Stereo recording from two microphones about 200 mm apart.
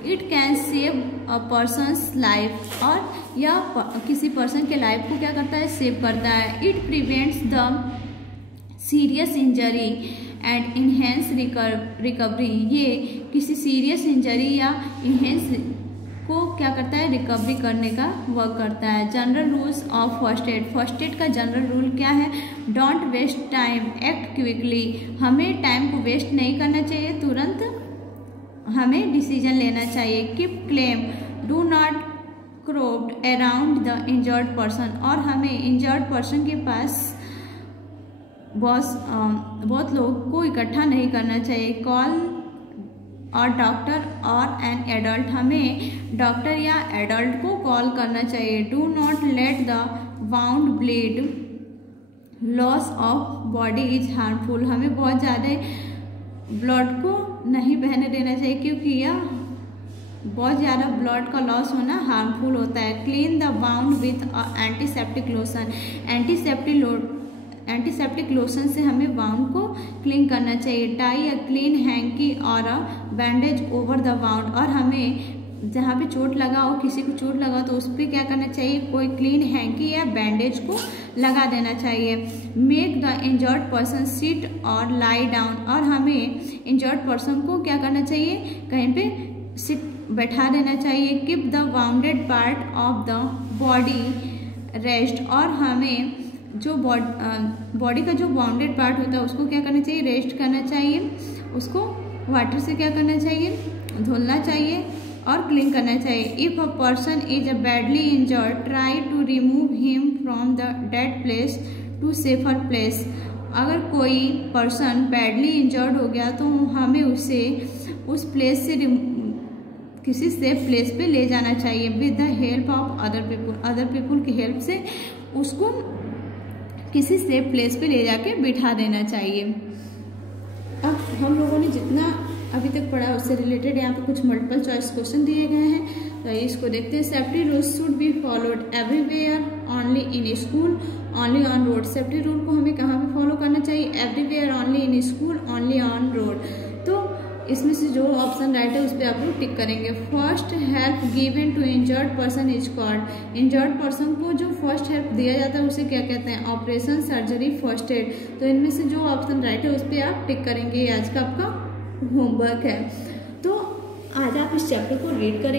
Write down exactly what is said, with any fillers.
It can save a person's life, और यह किसी पर्सन के लाइफ को क्या करता है, सेव करता है। It prevents the serious injury and enhance recovery, ये किसी सीरियस इंजरी या इनहेंस को क्या करता है, रिकवरी करने का वर्क करता है। General rules of first aid, first aid का जनरल रूल क्या है, don't waste time, act quickly, हमें टाइम को वेस्ट नहीं करना चाहिए, तुरंत हमें डिसीजन लेना चाहिए। Keep claim, do not क्रोप्ड around the injured person, और हमें इंजर्ड पर्सन के पास बहुत बहुत लोग को इकट्ठा नहीं करना चाहिए। कॉल और डॉक्टर और एन एडल्ट, हमें डॉक्टर या एडल्ट को कॉल करना चाहिए। Do not let the wound bleed, loss of body is harmful, हमें बहुत ज़्यादा ब्लड को नहीं बहने देना चाहिए क्योंकि यह बहुत ज़्यादा ब्लड का लॉस होना हार्मफुल होता है। Clean the wound with antiseptic lotion, antiseptic antiseptic lotion से हमें वाउंड को क्लीन करना चाहिए। टाई अ क्लीन हैंकी और अ बैंडेज ओवर द वाउंड, और हमें जहाँ पे चोट लगा हो, किसी को चोट लगा तो उस पर क्या करना चाहिए, कोई क्लीन हैंकी या बैंडेज को लगा देना चाहिए। Make the injured person sit और लाई डाउन, और हमें इंजर्ड पर्सन को क्या करना चाहिए, कहीं पे सिट बैठा देना चाहिए। Keep the bounded part of the body rest, और हमें जो बॉडी का जो बाउंडेड पार्ट होता है उसको क्या करना चाहिए, रेस्ट करना चाहिए, उसको वाटर से क्या करना चाहिए, धुलना चाहिए और क्लीन करना चाहिए। If a person is a badly injured, try to remove him from the dead place to safer place, अगर कोई पर्सन बैडली इंजर्ड हो गया तो हमें उसे उस प्लेस से किसी सेफ प्लेस पे ले जाना चाहिए। With the help of other people, other people की हेल्प से उसको किसी सेफ प्लेस पे ले जाके बिठा देना चाहिए। अब हम लोगों ने जितना अभी तक पढ़ा उससे रिलेटेड यहाँ पे कुछ मल्टीपल चॉइस क्वेश्चन दिए गए हैं, तो इसको देखते हैं। Safety rules should be followed everywhere, only in school, only on road. Safety rule को हमें कहाँ पे फॉलो करना चाहिए, everywhere, only in school, only on road. तो इसमें से जो ऑप्शन राइट है उस पर आप लोग टिक करेंगे। First help given to injured person is called, injured person को जो फर्स्ट हेल्प दिया जाता है उसे क्या कहते हैं, ऑपरेशन, सर्जरी, फर्स्ट एड। तो इनमें से जो ऑप्शन राइट है उस पर आप टिक करेंगे। आज का आपका होमवर्क है, तो आज आप इस चैप्टर को रीड करेंगे।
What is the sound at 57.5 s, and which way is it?
A woman's voice, 55° left (ahead or behind).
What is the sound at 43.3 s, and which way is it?
A woman's voice, 55° left (ahead or behind).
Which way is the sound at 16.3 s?
55° left (ahead or behind).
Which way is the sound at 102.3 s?
55° left (ahead or behind).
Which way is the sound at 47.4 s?
55° left (ahead or behind).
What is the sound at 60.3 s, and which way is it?
A woman's voice, 55° left (ahead or behind).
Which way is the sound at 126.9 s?
50° left (ahead or behind).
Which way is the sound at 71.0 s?
55° left (ahead or behind).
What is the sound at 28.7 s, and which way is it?
A woman's voice, 55° left (ahead or behind).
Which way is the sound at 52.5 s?
55° left (ahead or behind).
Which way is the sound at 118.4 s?
50° left (ahead or behind).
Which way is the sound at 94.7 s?
55° left (ahead or behind).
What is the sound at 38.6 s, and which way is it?
A woman's voice, 55° left (ahead or behind).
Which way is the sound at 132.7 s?
45° left (ahead or behind).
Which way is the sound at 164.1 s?
35° left (ahead or behind).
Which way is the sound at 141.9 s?
50° left (ahead or behind).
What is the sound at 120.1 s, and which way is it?
A woman's voice, 50° left (ahead or behind).